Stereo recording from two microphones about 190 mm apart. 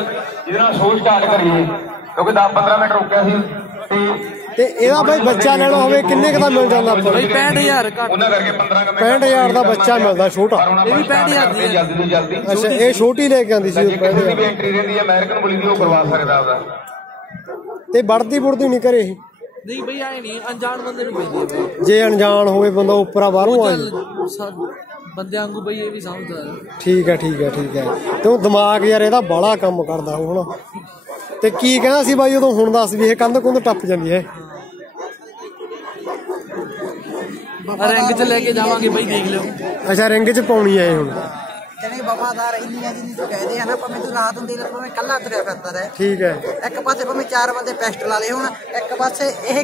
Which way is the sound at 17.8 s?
5° left (ahead or behind).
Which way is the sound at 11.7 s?
60° right (ahead or behind).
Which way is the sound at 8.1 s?
60° right (ahead or behind).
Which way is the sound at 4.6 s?
10° left (ahead or behind).